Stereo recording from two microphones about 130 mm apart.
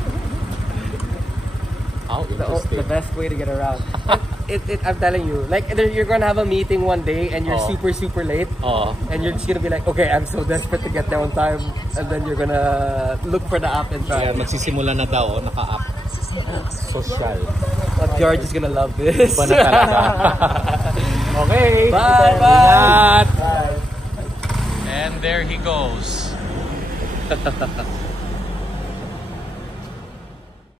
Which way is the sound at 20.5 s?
Centre (ahead or behind).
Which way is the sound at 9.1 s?
5° right (ahead or behind).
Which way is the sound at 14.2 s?
60° right (ahead or behind).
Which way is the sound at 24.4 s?
Centre (ahead or behind).